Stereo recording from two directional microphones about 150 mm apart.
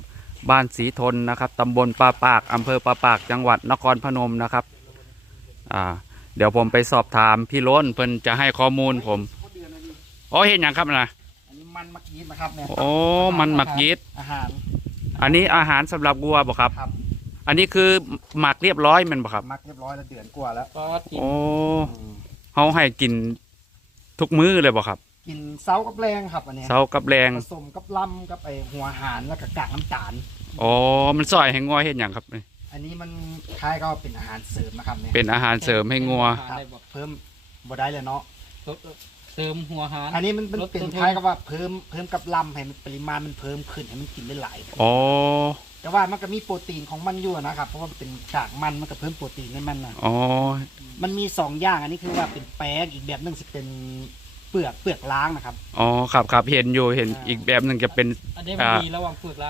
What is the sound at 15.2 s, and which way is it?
Speech, 15° right (ahead or behind).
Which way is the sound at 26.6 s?
15° right (ahead or behind).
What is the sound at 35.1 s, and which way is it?
Speech, 15° right (ahead or behind).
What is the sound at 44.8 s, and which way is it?
Speech, 15° right (ahead or behind).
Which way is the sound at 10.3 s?
10° right (ahead or behind).